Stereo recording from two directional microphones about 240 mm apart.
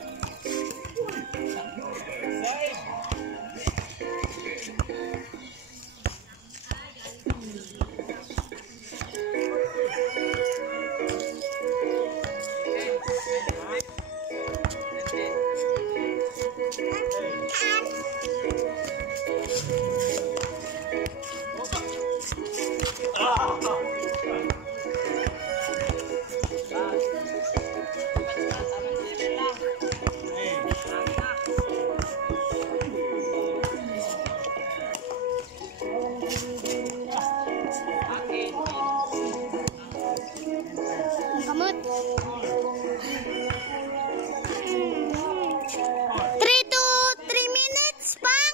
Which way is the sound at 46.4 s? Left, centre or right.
Centre.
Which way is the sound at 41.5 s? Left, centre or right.
Right.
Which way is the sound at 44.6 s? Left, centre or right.
Centre.